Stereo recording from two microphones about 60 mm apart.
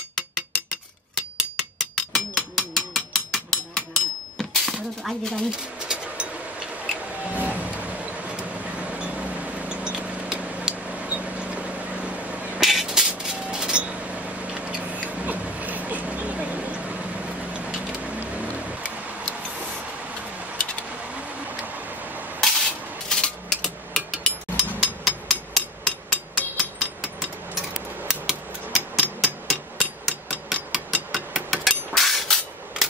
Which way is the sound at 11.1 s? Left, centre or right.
Right.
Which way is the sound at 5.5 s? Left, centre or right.
Centre.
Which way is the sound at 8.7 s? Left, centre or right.
Centre.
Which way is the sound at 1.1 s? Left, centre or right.
Centre.